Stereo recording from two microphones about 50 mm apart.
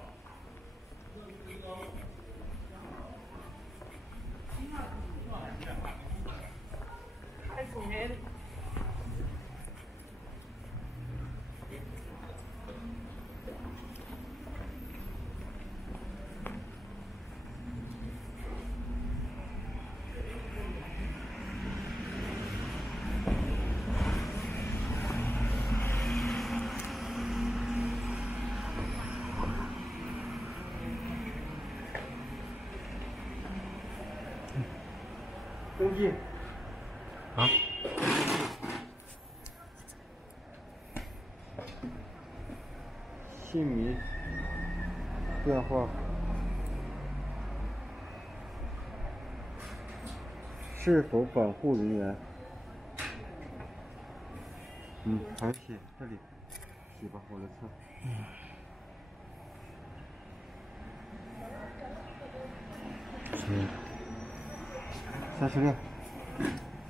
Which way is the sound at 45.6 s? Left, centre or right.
Centre.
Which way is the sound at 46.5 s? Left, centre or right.
Centre.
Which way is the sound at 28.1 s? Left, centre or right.
Right.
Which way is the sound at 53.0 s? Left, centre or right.
Centre.